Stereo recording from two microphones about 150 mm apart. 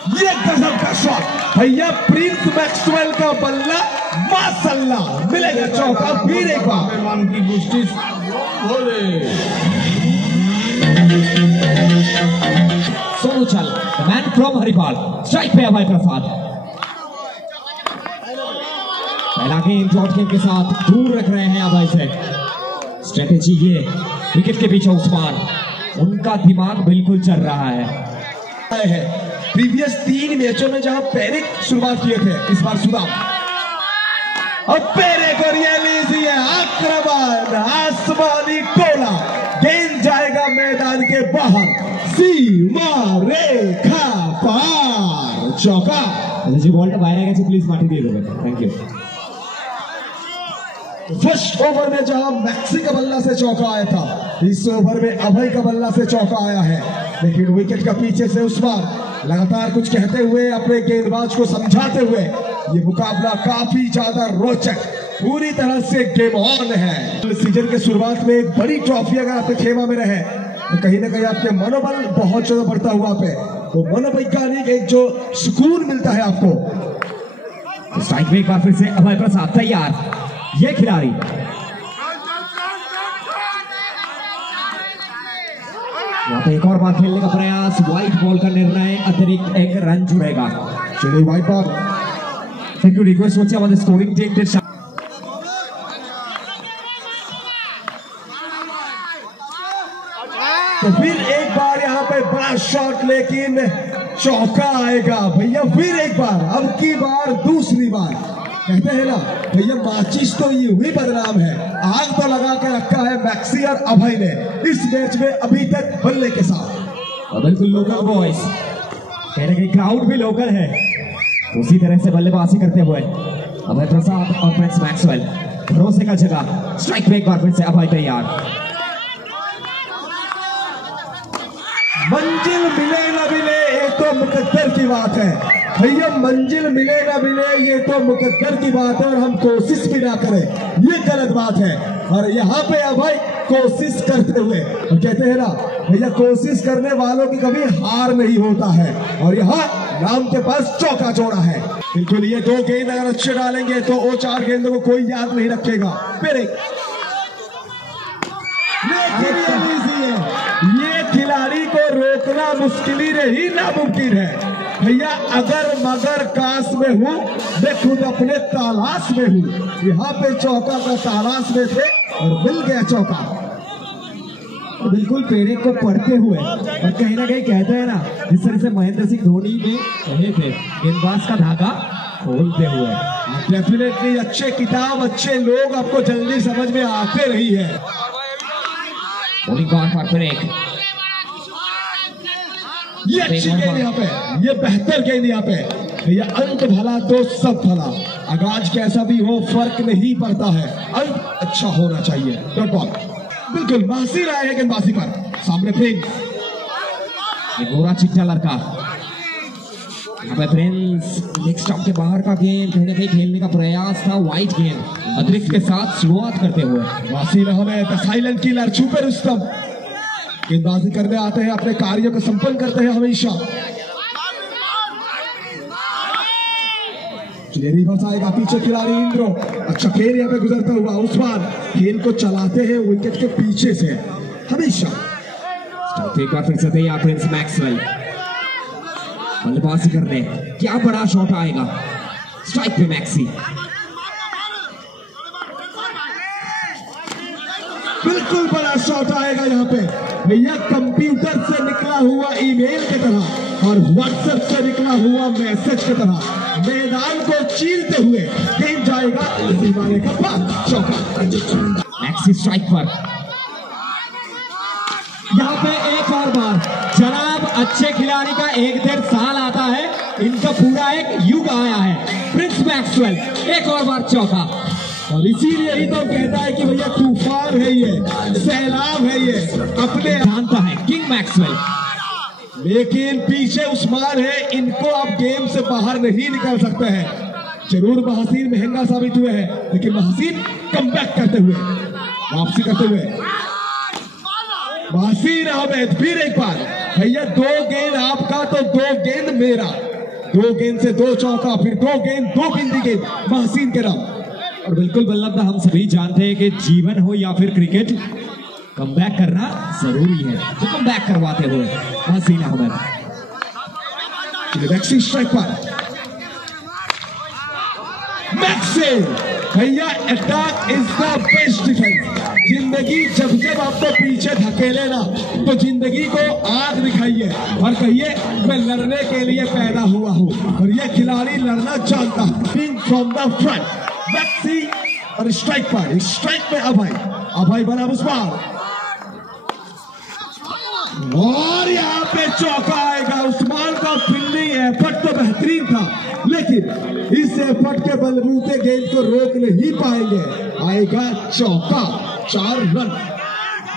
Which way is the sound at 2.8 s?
20° left (ahead or behind).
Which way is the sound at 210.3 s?
Centre (ahead or behind).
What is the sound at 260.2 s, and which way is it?
Speech, 40° left (ahead or behind).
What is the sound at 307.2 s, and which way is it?
A man's voice, 10° left (ahead or behind).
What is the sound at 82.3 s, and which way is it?
Chatter, 20° left (ahead or behind).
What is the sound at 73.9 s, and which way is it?
A man's voice, 45° left (ahead or behind).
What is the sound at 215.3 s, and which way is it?
A man's voice, 5° left (ahead or behind).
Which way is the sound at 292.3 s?
10° left (ahead or behind).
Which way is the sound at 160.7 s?
10° left (ahead or behind).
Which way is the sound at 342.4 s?
10° left (ahead or behind).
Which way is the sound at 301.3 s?
Centre (ahead or behind).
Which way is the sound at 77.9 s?
20° left (ahead or behind).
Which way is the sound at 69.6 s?
15° left (ahead or behind).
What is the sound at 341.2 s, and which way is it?
A man's voice, 30° left (ahead or behind).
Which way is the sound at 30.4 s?
5° left (ahead or behind).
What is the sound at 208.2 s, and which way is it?
A man's voice, centre (ahead or behind).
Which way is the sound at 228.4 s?
15° left (ahead or behind).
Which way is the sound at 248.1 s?
20° left (ahead or behind).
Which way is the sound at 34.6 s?
15° left (ahead or behind).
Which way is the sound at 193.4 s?
5° left (ahead or behind).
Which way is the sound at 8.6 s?
10° left (ahead or behind).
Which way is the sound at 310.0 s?
30° left (ahead or behind).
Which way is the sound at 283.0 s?
5° left (ahead or behind).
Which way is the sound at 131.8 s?
20° left (ahead or behind).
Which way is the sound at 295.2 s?
5° left (ahead or behind).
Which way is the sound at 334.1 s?
10° left (ahead or behind).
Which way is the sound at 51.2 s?
40° left (ahead or behind).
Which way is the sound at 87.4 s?
60° left (ahead or behind).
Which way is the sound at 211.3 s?
45° left (ahead or behind).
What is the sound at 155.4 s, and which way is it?
A man's voice, 10° left (ahead or behind).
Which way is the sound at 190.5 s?
20° left (ahead or behind).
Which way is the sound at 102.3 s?
15° left (ahead or behind).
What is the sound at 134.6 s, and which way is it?
A man's voice, 20° left (ahead or behind).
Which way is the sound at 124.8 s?
20° left (ahead or behind).